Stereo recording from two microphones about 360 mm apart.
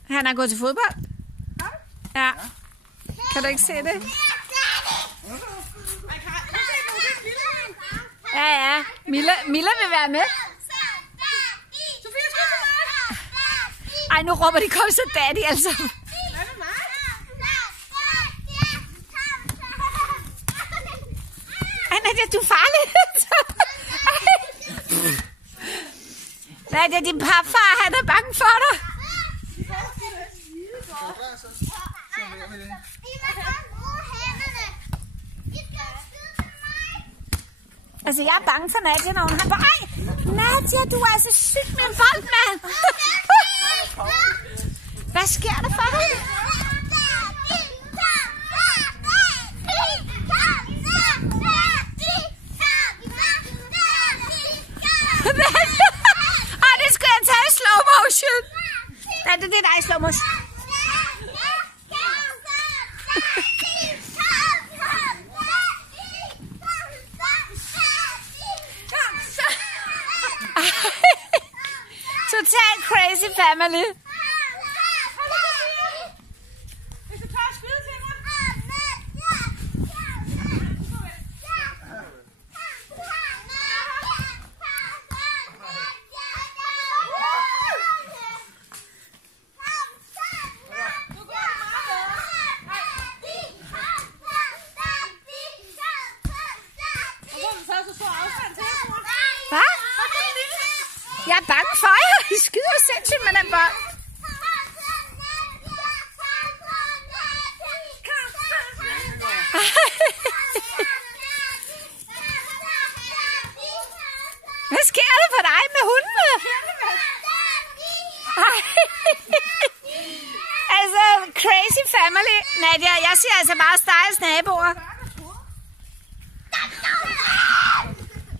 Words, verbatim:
Han er gået til fodbold. Ja. Kan du ikke se det? Ja, ja. Milla, Milla vil være med. Ej, nu råber de kom så daddy, altså. Nadia, du er farlig. Nadia, din papfar, han er bange for dig. Altså, jeg er bange for Nadia, når hun har... Ej! Nadia, du er altså syg med en bold, mand! Hvad sker der for dig? Ej, det skal jeg tage i slow motion. Nej, det er det, der er i slow motion. Total crazy family. Hvad? Jeg er bange for jer. I skyder sindssygt med den bold. Hvad sker der for dig med hundene? Altså, crazy family. Nadia, jeg siger altså bare stejls naboer.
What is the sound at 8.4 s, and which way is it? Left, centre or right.
Speech, centre.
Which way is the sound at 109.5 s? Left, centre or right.
Centre.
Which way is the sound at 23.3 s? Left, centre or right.
Centre.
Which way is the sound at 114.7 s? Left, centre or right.
Centre.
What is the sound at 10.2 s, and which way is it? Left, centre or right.
Children playing, left.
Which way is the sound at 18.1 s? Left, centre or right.
Centre.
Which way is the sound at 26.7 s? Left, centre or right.
Centre.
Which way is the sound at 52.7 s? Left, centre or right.
Left.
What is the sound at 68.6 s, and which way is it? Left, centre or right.
Music, centre.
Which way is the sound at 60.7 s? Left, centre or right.
Centre.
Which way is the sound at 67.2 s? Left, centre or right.
Centre.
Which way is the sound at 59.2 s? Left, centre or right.
Centre.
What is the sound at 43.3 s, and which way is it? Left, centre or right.
Children playing, centre.